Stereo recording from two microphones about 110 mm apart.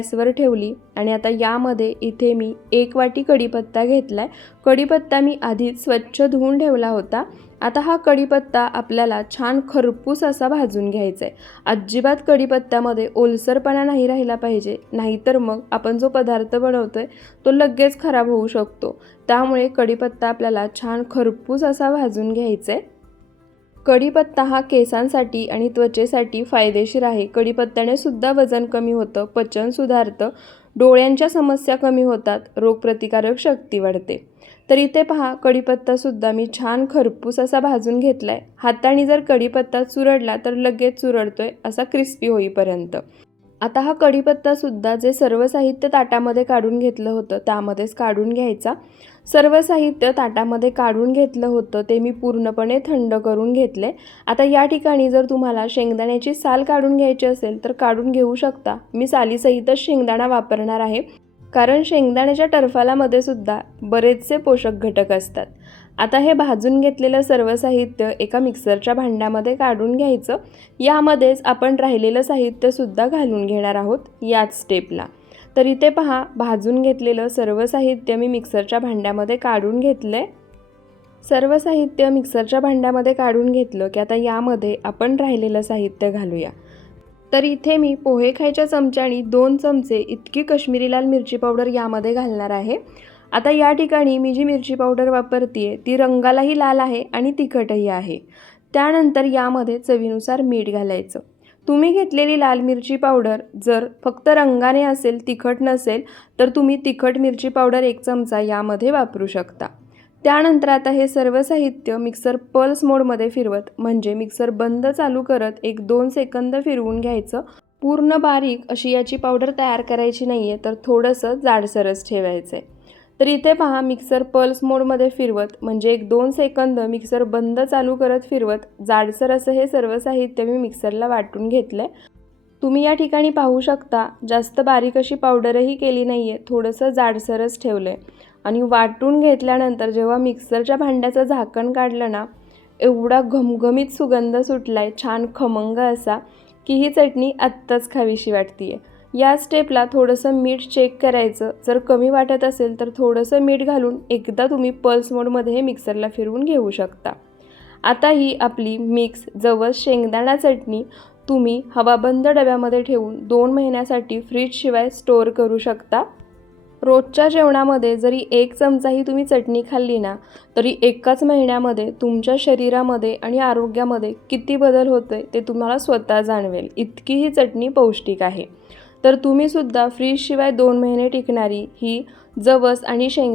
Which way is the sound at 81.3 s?
15° left (ahead or behind).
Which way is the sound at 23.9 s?
25° left (ahead or behind).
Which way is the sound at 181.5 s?
15° left (ahead or behind).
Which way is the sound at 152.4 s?
15° left (ahead or behind).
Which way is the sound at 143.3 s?
10° left (ahead or behind).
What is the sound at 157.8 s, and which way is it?
A woman's voice, 15° left (ahead or behind).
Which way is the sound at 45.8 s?
20° left (ahead or behind).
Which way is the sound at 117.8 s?
30° left (ahead or behind).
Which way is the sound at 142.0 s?
35° right (ahead or behind).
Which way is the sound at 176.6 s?
10° left (ahead or behind).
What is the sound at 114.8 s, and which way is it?
A woman's voice, 20° left (ahead or behind).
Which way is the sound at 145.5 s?
10° left (ahead or behind).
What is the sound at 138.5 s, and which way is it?
A woman's voice, 15° left (ahead or behind).